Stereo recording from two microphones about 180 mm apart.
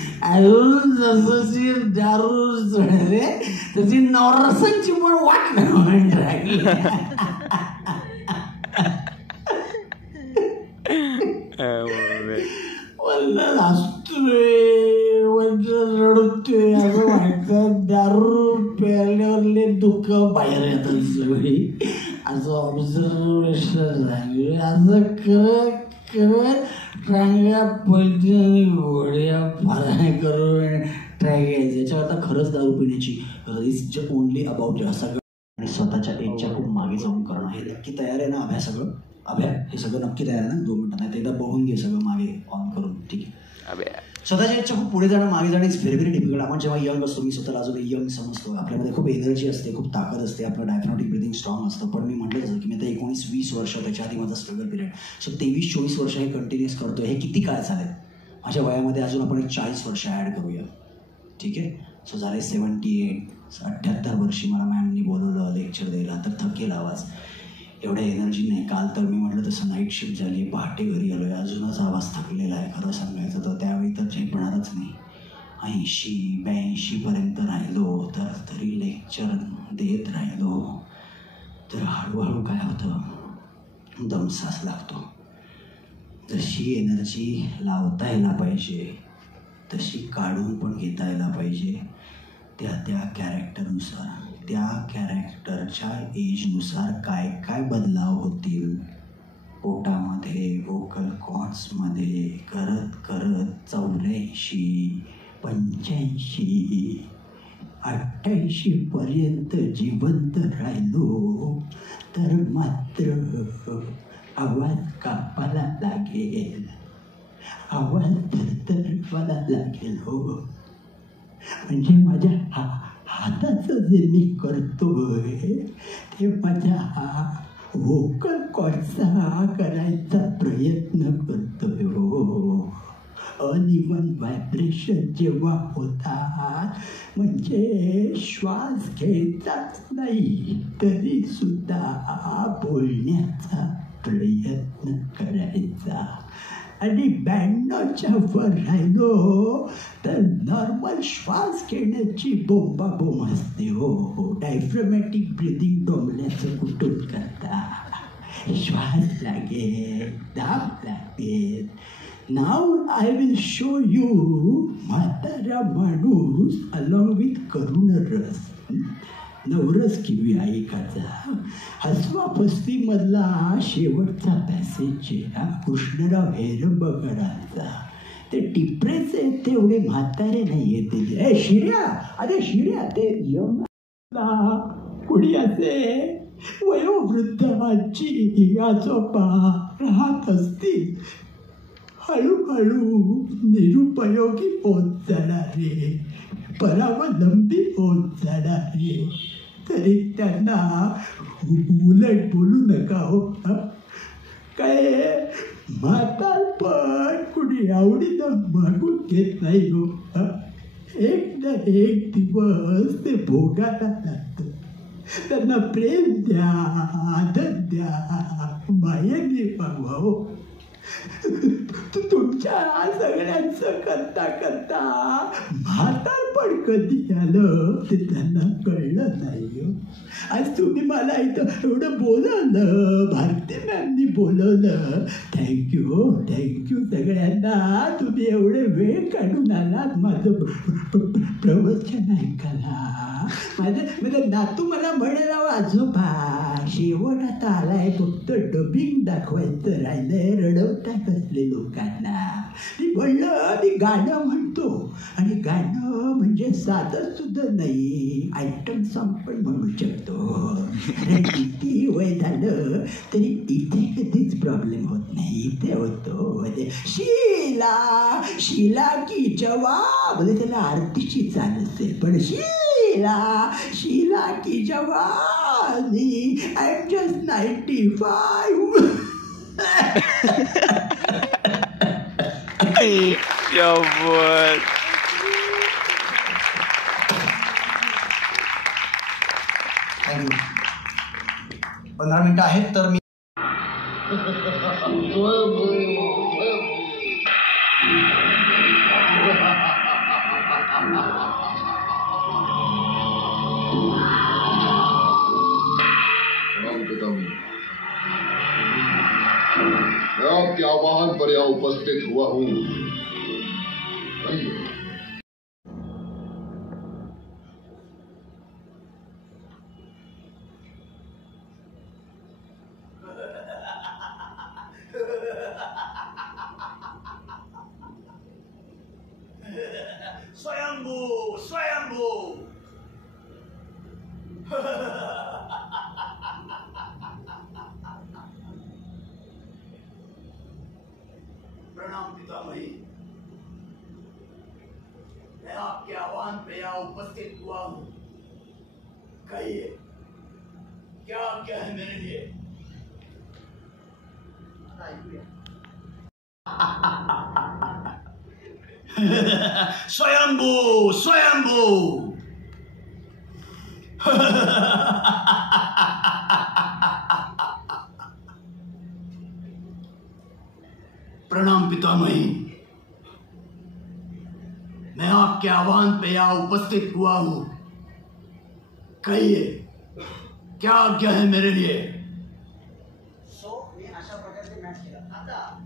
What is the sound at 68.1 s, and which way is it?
A man's voice, 45° left (ahead or behind).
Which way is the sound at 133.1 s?
45° left (ahead or behind).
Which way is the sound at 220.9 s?
40° left (ahead or behind).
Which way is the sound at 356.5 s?
45° left (ahead or behind).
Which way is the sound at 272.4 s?
45° left (ahead or behind).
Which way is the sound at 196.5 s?
40° left (ahead or behind).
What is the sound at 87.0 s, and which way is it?
Music, 45° left (ahead or behind).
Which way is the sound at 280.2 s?
35° left (ahead or behind).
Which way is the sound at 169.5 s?
45° left (ahead or behind).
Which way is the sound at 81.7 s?
45° left (ahead or behind).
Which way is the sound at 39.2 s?
35° left (ahead or behind).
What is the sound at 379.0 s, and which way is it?
A man's voice, 50° left (ahead or behind).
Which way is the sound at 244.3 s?
45° left (ahead or behind).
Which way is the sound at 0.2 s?
45° left (ahead or behind).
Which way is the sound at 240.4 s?
45° left (ahead or behind).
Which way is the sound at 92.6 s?
45° left (ahead or behind).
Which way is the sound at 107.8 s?
50° left (ahead or behind).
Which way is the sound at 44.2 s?
45° left (ahead or behind).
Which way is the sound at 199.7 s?
40° left (ahead or behind).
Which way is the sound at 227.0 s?
45° left (ahead or behind).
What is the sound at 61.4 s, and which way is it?
A man's voice, 45° left (ahead or behind).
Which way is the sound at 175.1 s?
45° left (ahead or behind).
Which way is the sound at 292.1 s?
45° left (ahead or behind).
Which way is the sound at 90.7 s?
45° left (ahead or behind).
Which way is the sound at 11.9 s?
45° left (ahead or behind).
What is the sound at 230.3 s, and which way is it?
Speech, 45° left (ahead or behind).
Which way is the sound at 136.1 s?
45° left (ahead or behind).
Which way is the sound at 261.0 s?
40° left (ahead or behind).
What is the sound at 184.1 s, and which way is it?
Speech, 40° left (ahead or behind).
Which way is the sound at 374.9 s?
50° left (ahead or behind).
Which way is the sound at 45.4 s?
45° left (ahead or behind).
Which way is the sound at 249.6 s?
45° left (ahead or behind).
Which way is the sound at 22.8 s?
45° left (ahead or behind).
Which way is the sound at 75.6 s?
45° left (ahead or behind).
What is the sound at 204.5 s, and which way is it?
Speech, 45° left (ahead or behind).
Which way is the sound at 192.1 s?
40° left (ahead or behind).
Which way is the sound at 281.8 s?
45° left (ahead or behind).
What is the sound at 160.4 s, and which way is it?
Speech, 50° left (ahead or behind).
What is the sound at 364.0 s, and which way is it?
Chuckle, 45° left (ahead or behind).